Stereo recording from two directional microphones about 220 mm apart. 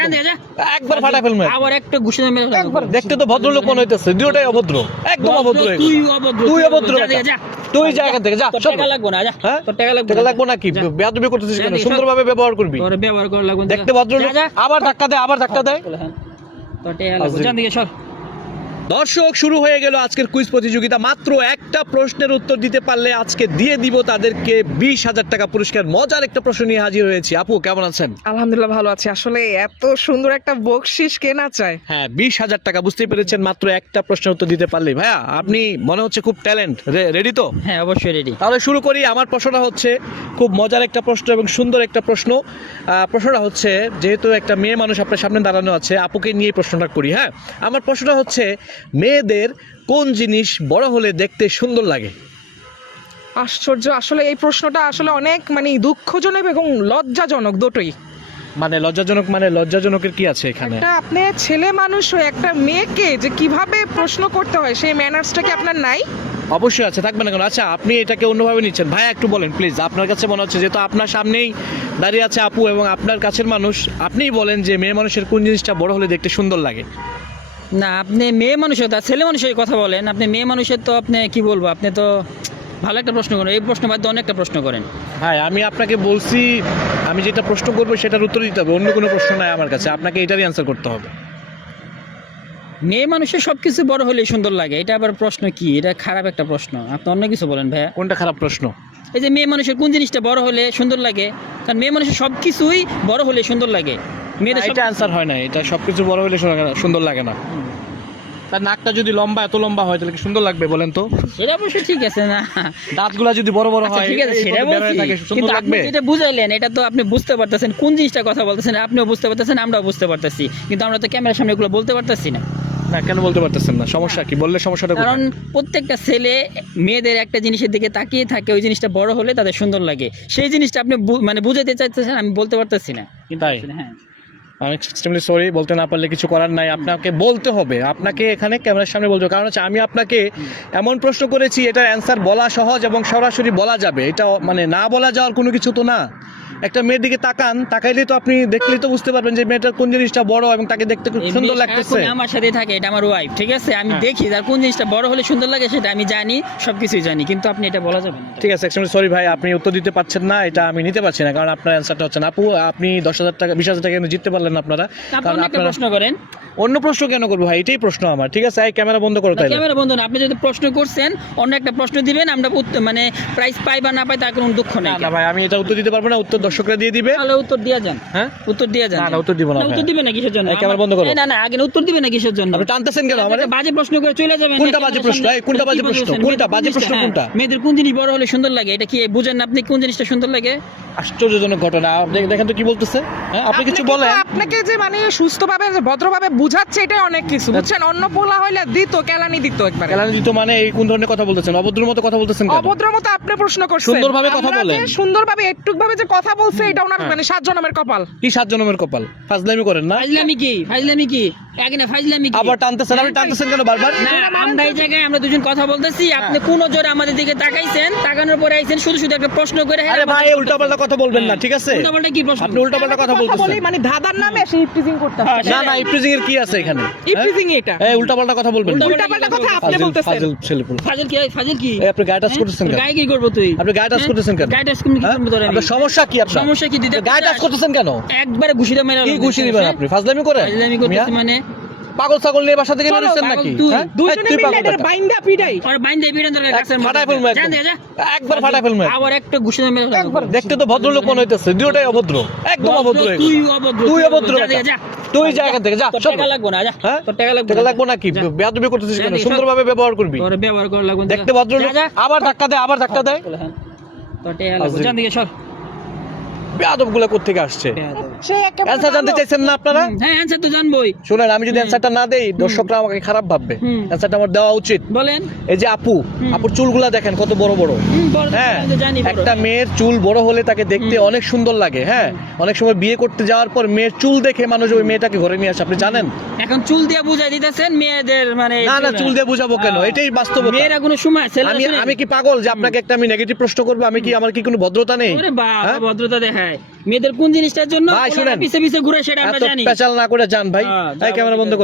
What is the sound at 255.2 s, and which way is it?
Speech, 25° left (ahead or behind).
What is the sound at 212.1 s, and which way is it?
Speech, 30° left (ahead or behind).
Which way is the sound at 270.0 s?
40° left (ahead or behind).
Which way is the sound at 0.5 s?
25° left (ahead or behind).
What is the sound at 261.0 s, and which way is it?
Speech, 30° left (ahead or behind).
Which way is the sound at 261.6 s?
50° left (ahead or behind).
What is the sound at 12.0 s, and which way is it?
Speech, 30° left (ahead or behind).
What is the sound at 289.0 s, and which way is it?
A man's voice, 35° left (ahead or behind).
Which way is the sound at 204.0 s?
25° left (ahead or behind).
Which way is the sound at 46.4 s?
40° left (ahead or behind).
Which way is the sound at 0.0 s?
45° left (ahead or behind).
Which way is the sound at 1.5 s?
50° left (ahead or behind).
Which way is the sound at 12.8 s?
50° left (ahead or behind).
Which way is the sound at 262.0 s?
30° left (ahead or behind).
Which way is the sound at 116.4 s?
45° left (ahead or behind).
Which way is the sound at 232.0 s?
30° left (ahead or behind).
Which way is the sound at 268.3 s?
20° left (ahead or behind).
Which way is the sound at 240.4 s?
50° left (ahead or behind).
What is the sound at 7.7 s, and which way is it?
Speech, 30° left (ahead or behind).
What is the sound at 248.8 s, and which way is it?
A man's voice, 50° left (ahead or behind).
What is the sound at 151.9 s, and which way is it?
Speech, 35° left (ahead or behind).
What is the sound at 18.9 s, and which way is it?
A man's voice, 50° left (ahead or behind).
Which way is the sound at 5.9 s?
45° left (ahead or behind).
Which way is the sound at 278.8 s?
35° left (ahead or behind).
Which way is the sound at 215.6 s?
50° left (ahead or behind).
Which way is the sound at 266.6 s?
30° left (ahead or behind).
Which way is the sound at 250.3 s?
30° left (ahead or behind).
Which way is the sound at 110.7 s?
40° left (ahead or behind).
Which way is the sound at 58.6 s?
25° left (ahead or behind).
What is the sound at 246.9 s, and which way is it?
Speech, 25° left (ahead or behind).